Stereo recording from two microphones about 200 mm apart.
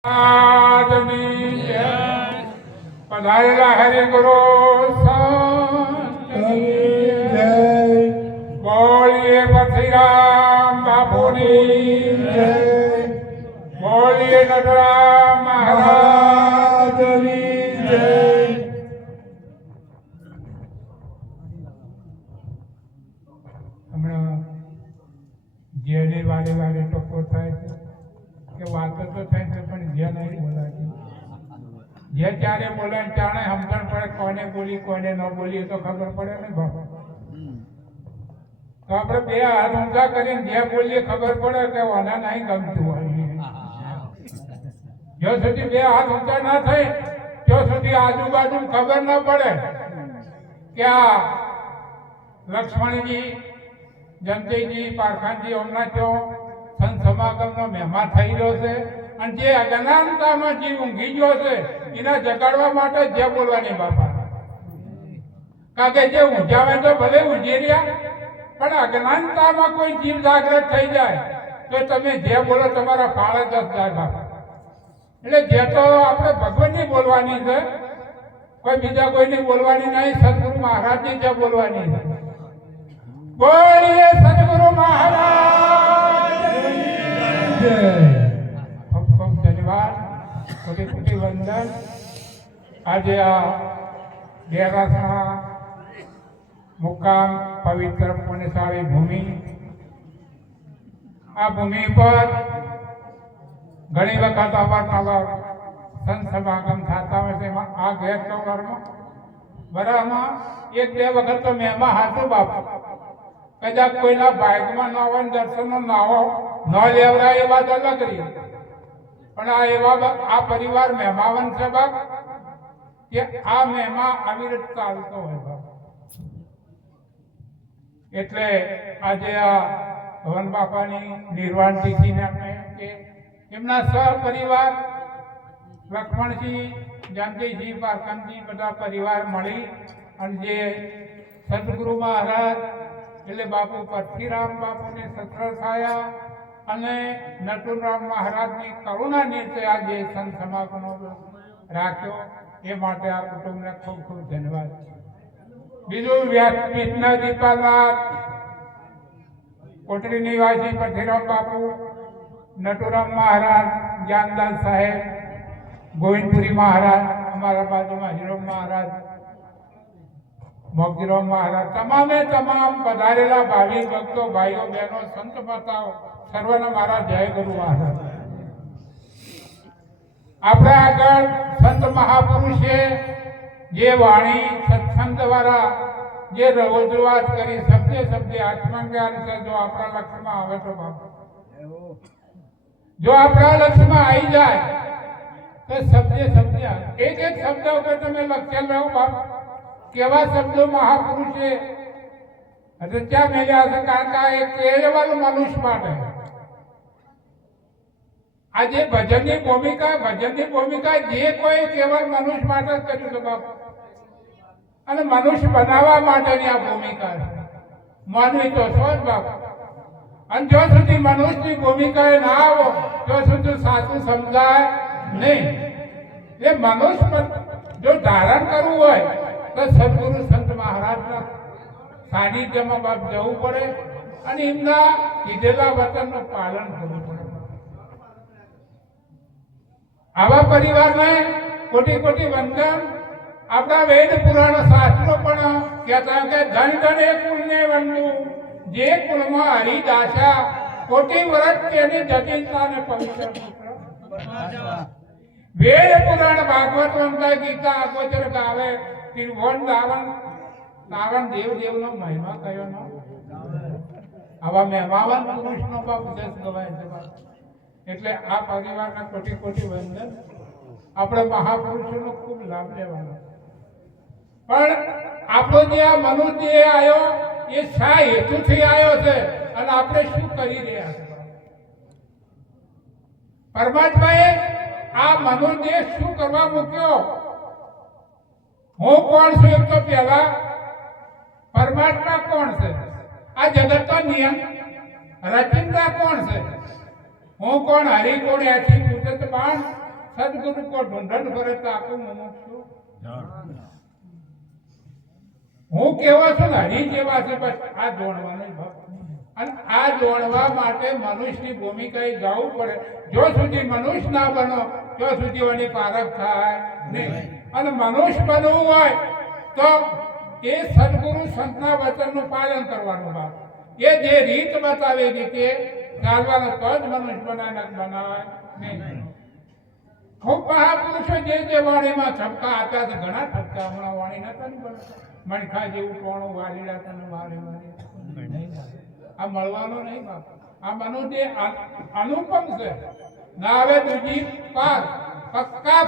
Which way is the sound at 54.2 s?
20° right (ahead or behind).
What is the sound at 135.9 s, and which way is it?
A man's voice, 20° right (ahead or behind).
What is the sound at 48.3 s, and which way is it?
A man's voice, 15° right (ahead or behind).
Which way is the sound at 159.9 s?
15° right (ahead or behind).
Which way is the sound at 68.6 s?
15° right (ahead or behind).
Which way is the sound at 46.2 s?
15° right (ahead or behind).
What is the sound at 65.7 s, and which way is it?
A man's voice, 15° right (ahead or behind).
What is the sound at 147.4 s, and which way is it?
A man's voice, 20° right (ahead or behind).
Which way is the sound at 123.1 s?
20° right (ahead or behind).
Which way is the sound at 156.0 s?
20° right (ahead or behind).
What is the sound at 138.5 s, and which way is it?
A man's voice, 20° right (ahead or behind).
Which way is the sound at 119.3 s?
20° right (ahead or behind).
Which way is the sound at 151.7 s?
20° right (ahead or behind).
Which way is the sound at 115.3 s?
20° right (ahead or behind).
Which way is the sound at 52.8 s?
15° right (ahead or behind).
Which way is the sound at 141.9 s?
20° right (ahead or behind).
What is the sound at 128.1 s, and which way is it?
A man's voice, 20° right (ahead or behind).